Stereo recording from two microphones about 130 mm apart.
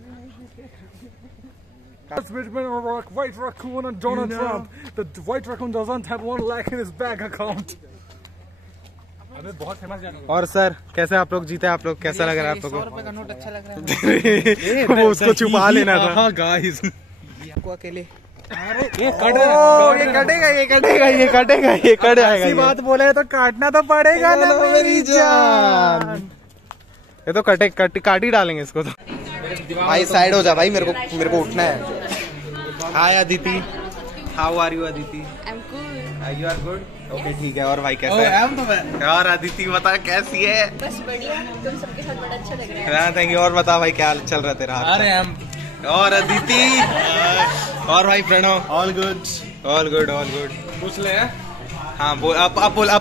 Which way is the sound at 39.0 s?
20° right (ahead or behind).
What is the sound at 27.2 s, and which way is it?
A man's voice, 15° left (ahead or behind).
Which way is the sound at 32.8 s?
60° right (ahead or behind).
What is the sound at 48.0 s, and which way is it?
A man's voice, 90° right.